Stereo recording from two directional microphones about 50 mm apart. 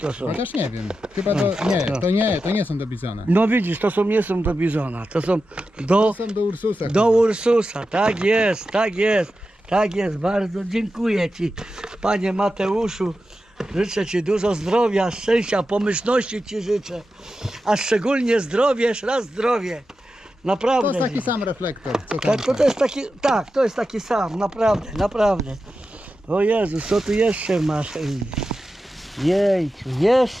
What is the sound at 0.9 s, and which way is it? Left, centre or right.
Speech, centre.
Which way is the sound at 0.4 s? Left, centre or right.
Right.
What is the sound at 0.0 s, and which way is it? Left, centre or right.
Speech, right.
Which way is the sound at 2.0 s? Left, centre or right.
Right.